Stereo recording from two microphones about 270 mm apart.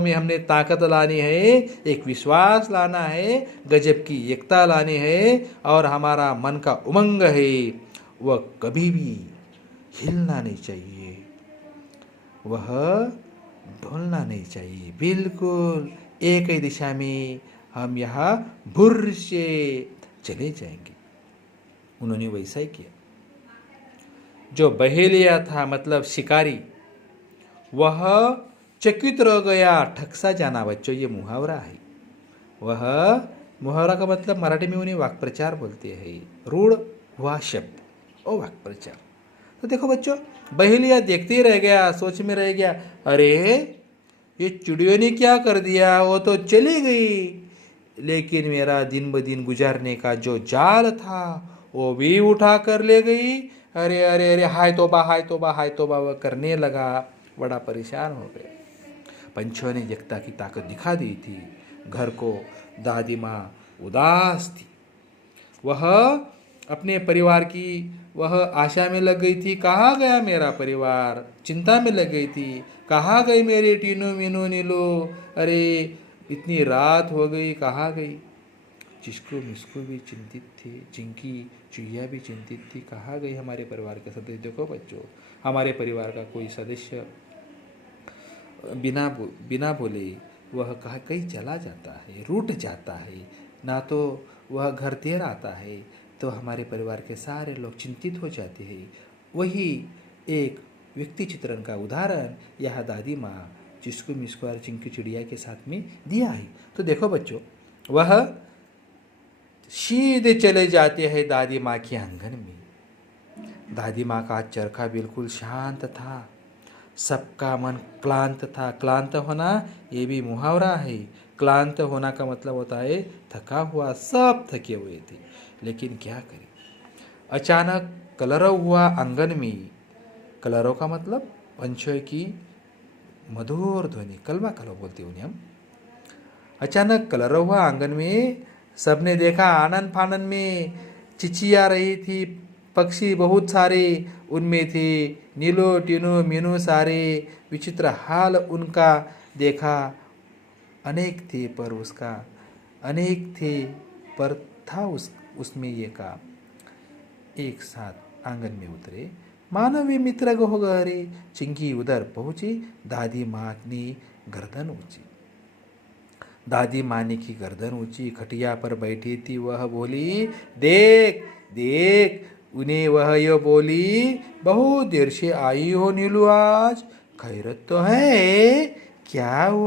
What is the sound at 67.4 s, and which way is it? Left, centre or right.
Mantra, centre.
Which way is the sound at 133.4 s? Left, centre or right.
Centre.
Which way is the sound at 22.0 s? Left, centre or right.
Centre.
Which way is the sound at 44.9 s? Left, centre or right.
Centre.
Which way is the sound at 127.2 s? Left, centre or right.
Centre.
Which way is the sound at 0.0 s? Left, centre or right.
Centre.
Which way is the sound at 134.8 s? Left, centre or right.
Centre.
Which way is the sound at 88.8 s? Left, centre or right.
Centre.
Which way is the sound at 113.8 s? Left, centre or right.
Centre.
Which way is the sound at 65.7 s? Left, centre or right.
Centre.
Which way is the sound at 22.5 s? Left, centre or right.
Centre.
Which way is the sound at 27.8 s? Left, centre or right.
Centre.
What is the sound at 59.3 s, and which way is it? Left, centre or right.
A man's voice, centre.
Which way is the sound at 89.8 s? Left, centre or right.
Centre.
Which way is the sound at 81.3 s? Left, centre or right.
Centre.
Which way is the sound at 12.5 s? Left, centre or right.
Centre.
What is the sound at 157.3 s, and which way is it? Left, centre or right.
Speech, centre.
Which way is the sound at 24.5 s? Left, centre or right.
Centre.